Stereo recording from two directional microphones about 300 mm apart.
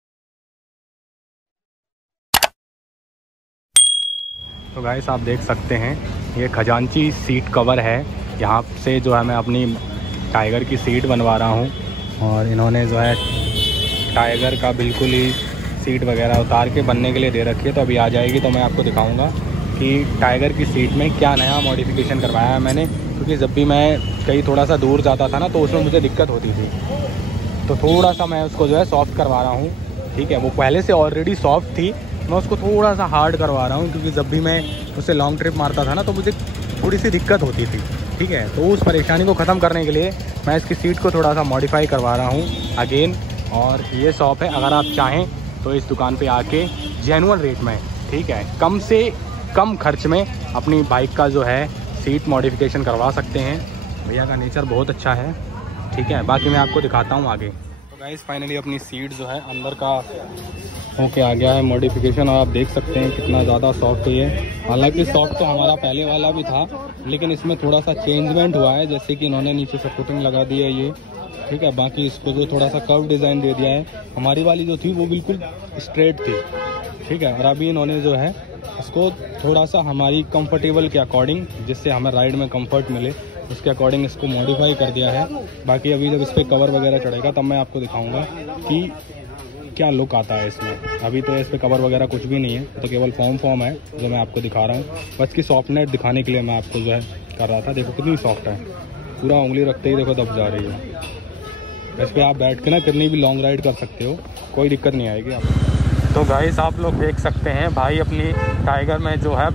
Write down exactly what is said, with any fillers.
तो गाइस आप देख सकते हैं ये खजांची सीट कवर है। यहाँ से जो है मैं अपनी टाइगर की सीट बनवा रहा हूँ और इन्होंने जो है टाइगर का बिल्कुल ही सीट वगैरह उतार के बनने के लिए दे रखी है। तो अभी आ जाएगी तो मैं आपको दिखाऊंगा कि टाइगर की सीट में क्या नया मॉडिफिकेशन करवाया है मैंने, क्योंकि जब भी मैं कहीं थोड़ा सा दूर जाता था ना तो उसमें मुझे दिक्कत होती थी, तो थोड़ा सा मैं उसको जो है सॉफ्ट करवा रहा हूँ। ठीक है, वो पहले से ऑलरेडी सॉफ्ट थी, मैं उसको थोड़ा सा हार्ड करवा रहा हूँ, क्योंकि जब भी मैं उससे लॉन्ग ट्रिप मारता था ना तो मुझे थोड़ी सी दिक्कत होती थी। ठीक है, तो उस परेशानी को ख़त्म करने के लिए मैं इसकी सीट को थोड़ा सा मॉडिफाई करवा रहा हूँ अगेन। और ये शॉप है, अगर आप चाहें तो इस दुकान पे आके जेन्युइन रेट में, ठीक है, कम से कम खर्च में अपनी बाइक का जो है सीट मॉडिफिकेशन करवा सकते हैं। भैया का नेचर बहुत अच्छा है। ठीक है, बाकी मैं आपको दिखाता हूँ आगे। तो गाइस फाइनली अपनी सीट जो है अंदर का होके आ गया है मॉडिफिकेशन, और आप देख सकते हैं कितना ज़्यादा सॉफ्ट है ये। हालांकि सॉफ्ट तो हमारा पहले वाला भी था, लेकिन इसमें थोड़ा सा चेंजमेंट हुआ है, जैसे कि इन्होंने नीचे से फुटिंग लगा दी है ये। ठीक है, बाकी इसको जो थोड़ा सा कर्व डिज़ाइन दे दिया है। हमारी वाली जो थी वो बिल्कुल स्ट्रेट थी। ठीक है, और अभी इन्होंने जो है इसको थोड़ा सा हमारी कंफर्टेबल के अकॉर्डिंग, जिससे हमें राइड में कंफर्ट मिले, उसके अकॉर्डिंग इसको मॉडिफाई कर दिया है। बाकी अभी जब इस पर कवर वगैरह चढ़ेगा तब मैं आपको दिखाऊंगा कि क्या लुक आता है इसमें। अभी तो इस पर कवर वगैरह कुछ भी नहीं है, तो केवल फॉर्म फॉर्म है जो मैं आपको दिखा रहा हूँ। बस की सॉफ्टनेस दिखाने के लिए मैं आपको जो है कर रहा था। देखो कितनी सॉफ्ट है, पूरा उंगली रखते ही देखो दब जा रही है। इस पर आप बैठ के ना कितनी भी लॉन्ग राइड कर सकते हो, कोई दिक्कत नहीं आएगी आपको। तो गाइस आप लोग देख सकते हैं भाई अपनी टाइगर में जो है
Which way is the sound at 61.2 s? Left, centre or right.
Centre.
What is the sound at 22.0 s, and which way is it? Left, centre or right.
Speech, centre.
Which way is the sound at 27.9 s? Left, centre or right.
Centre.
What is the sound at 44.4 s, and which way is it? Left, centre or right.
Speech, centre.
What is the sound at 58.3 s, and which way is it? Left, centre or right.
Speech, centre.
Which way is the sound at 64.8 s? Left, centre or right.
Centre.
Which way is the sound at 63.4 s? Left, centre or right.
Left.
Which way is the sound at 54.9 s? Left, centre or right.
Centre.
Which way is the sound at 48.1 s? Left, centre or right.
Centre.